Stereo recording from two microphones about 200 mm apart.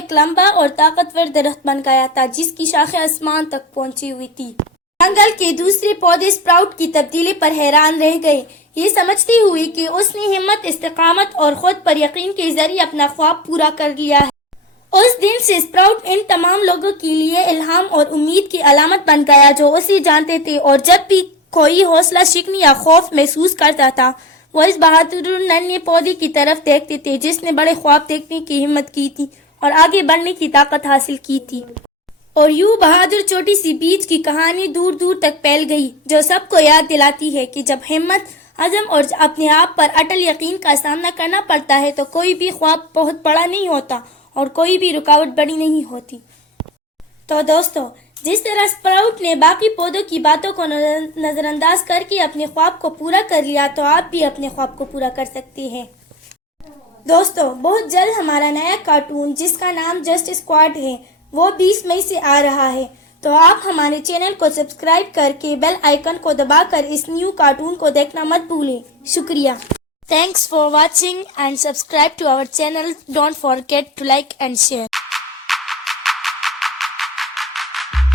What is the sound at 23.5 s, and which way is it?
A woman's voice, 20° left (ahead or behind).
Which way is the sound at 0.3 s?
15° left (ahead or behind).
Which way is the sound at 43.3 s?
10° left (ahead or behind).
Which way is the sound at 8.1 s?
10° left (ahead or behind).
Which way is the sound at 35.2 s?
15° left (ahead or behind).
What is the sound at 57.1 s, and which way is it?
A woman's voice, 20° left (ahead or behind).